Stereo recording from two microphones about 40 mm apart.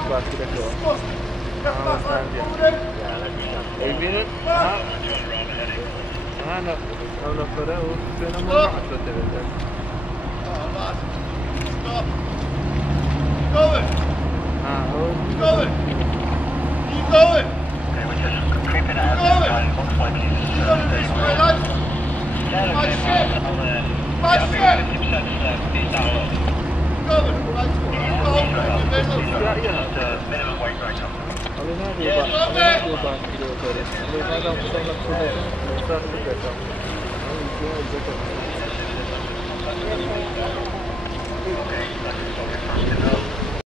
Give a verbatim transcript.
Buat kita tu. Awasan dia. Ya, lagi satu. Eight minutes. أنا أنا فرق وأنا ما راح أتذكر. Going. Ah, oh. Going. Keep going. Okay, we're just creeping out. Going. Looks like he's staying away. My ship. My ship. Going. Minimum weight right now. Yeah, okay.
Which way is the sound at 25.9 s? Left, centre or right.
Left.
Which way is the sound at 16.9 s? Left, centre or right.
Centre.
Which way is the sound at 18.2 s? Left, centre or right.
Left.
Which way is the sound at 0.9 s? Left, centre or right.
Left.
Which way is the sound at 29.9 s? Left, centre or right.
Left.